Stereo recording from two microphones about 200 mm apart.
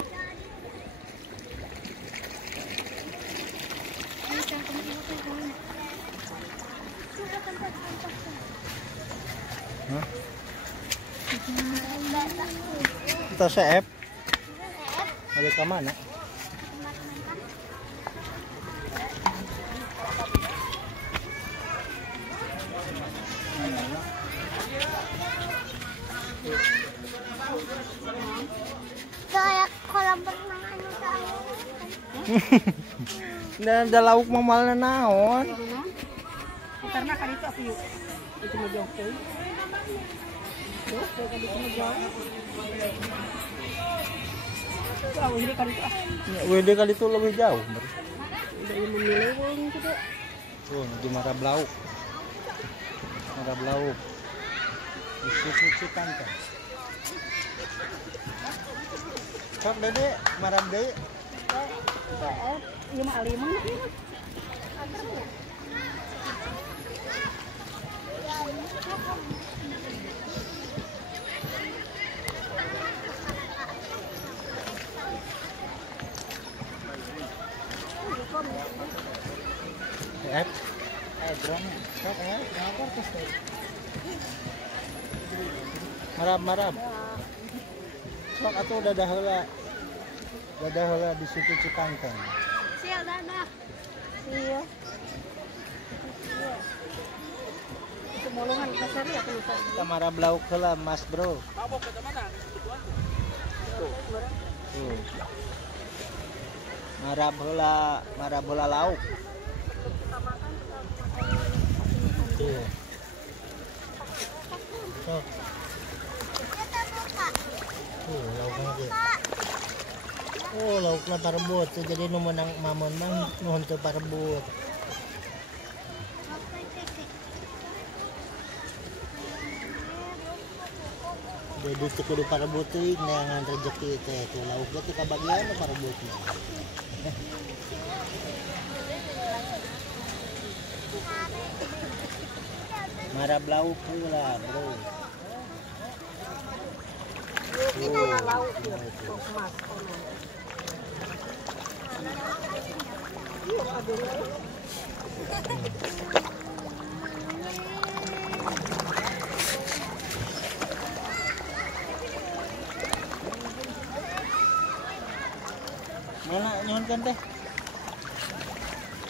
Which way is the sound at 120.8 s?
35° left (ahead or behind).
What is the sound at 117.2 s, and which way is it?
Boat, centre (ahead or behind).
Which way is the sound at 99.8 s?
25° left (ahead or behind).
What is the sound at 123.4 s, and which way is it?
Speech, 35° left (ahead or behind).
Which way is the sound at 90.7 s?
25° left (ahead or behind).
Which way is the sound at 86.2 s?
25° left (ahead or behind).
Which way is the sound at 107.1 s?
30° left (ahead or behind).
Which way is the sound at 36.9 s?
Centre (ahead or behind).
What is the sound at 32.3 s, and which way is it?
Speech, centre (ahead or behind).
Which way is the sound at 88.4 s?
25° left (ahead or behind).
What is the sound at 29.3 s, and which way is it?
Child singing, 5° right (ahead or behind).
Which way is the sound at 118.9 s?
5° left (ahead or behind).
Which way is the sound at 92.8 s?
5° right (ahead or behind).